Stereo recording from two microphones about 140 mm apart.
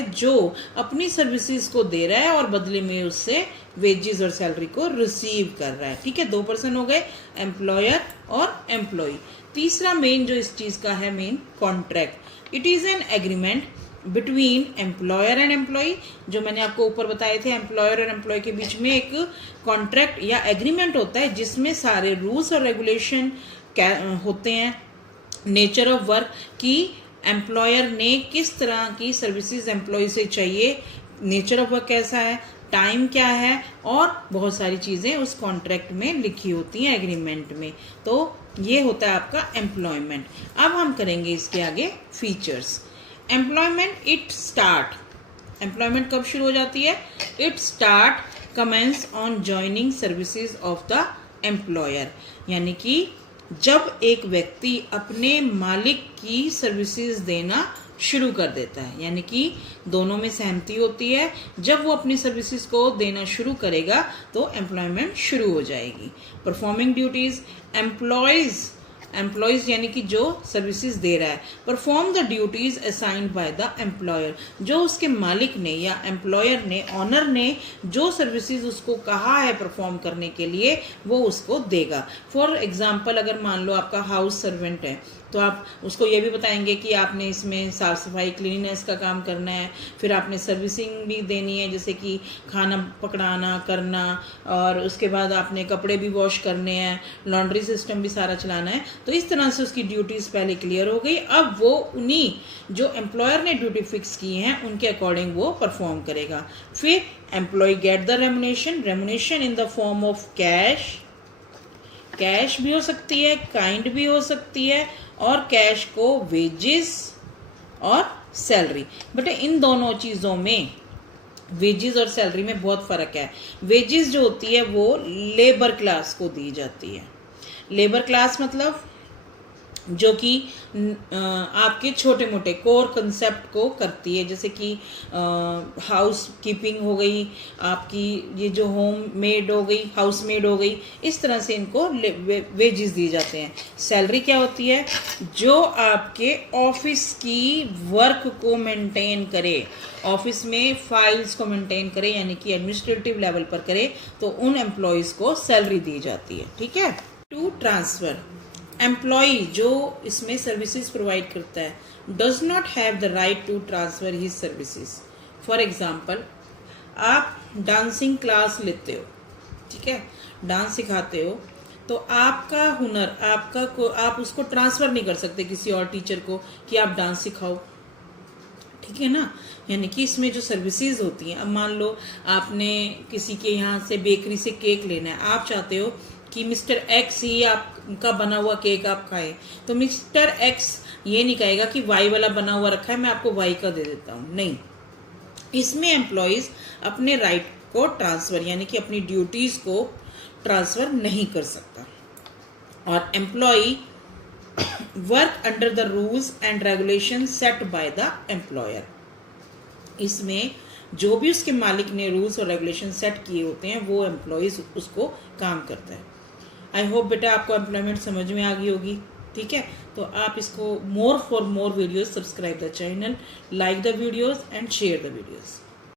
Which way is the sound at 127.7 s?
50° left (ahead or behind).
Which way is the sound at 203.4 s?
50° left (ahead or behind).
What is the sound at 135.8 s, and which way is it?
Speech, 45° left (ahead or behind).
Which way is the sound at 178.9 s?
45° left (ahead or behind).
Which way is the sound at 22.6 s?
45° left (ahead or behind).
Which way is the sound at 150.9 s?
45° left (ahead or behind).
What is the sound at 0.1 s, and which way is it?
A woman's voice, 45° left (ahead or behind).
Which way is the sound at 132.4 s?
40° left (ahead or behind).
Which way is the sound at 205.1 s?
50° left (ahead or behind).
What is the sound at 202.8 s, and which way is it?
Speech, 50° left (ahead or behind).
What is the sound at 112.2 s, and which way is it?
Speech, 50° left (ahead or behind).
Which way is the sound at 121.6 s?
45° left (ahead or behind).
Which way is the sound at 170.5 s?
45° left (ahead or behind).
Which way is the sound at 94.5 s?
75° left (ahead or behind).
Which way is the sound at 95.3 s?
45° left (ahead or behind).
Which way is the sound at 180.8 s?
45° left (ahead or behind).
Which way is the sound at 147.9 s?
50° left (ahead or behind).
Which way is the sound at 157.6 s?
40° left (ahead or behind).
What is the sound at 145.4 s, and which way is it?
Speech, 50° left (ahead or behind).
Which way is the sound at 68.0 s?
45° left (ahead or behind).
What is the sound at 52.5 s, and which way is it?
Speech, 45° left (ahead or behind).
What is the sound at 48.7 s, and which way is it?
Speech, 50° left (ahead or behind).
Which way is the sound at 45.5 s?
50° left (ahead or behind).